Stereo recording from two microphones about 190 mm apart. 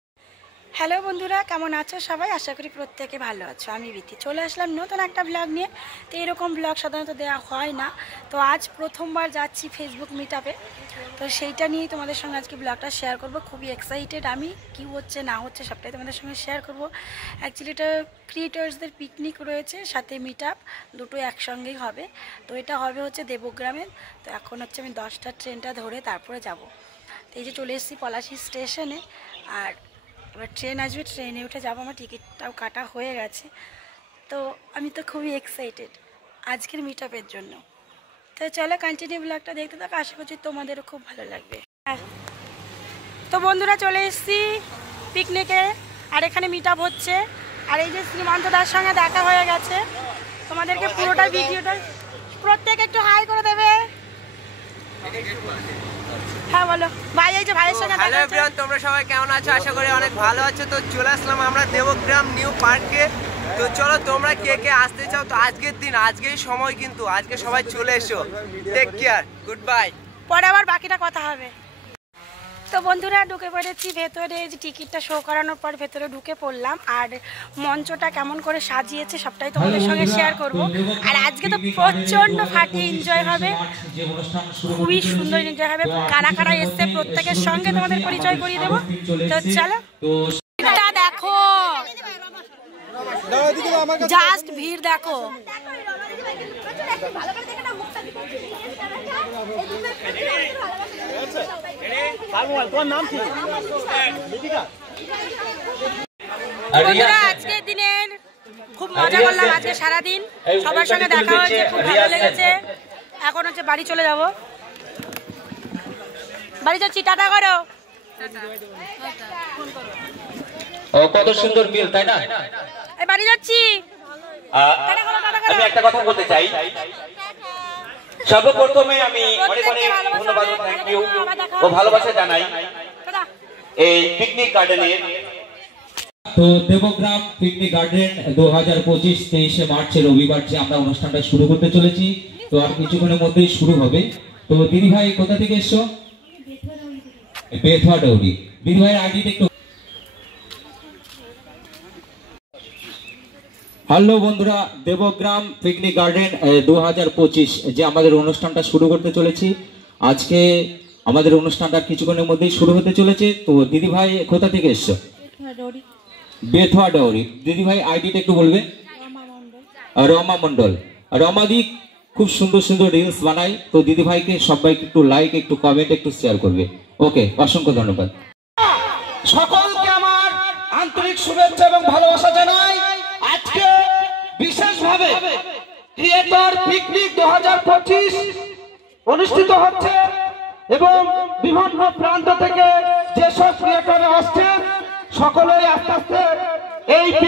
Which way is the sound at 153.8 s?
35° right (ahead or behind).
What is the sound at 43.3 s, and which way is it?
Speech, centre (ahead or behind).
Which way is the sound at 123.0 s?
10° left (ahead or behind).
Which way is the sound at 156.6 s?
25° right (ahead or behind).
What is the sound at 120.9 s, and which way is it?
A man's voice, 60° left (ahead or behind).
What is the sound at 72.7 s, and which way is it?
Speech, 5° left (ahead or behind).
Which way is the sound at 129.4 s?
5° right (ahead or behind).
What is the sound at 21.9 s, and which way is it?
Speech, 5° left (ahead or behind).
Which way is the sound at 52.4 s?
30° right (ahead or behind).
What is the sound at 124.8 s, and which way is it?
Speech, 15° right (ahead or behind).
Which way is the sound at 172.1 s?
30° right (ahead or behind).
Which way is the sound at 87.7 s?
5° left (ahead or behind).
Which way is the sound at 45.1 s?
5° right (ahead or behind).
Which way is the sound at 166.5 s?
30° right (ahead or behind).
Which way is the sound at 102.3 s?
15° left (ahead or behind).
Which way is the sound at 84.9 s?
5° left (ahead or behind).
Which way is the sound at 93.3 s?
35° right (ahead or behind).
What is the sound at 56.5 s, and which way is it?
Speech, 5° right (ahead or behind).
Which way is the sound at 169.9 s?
30° right (ahead or behind).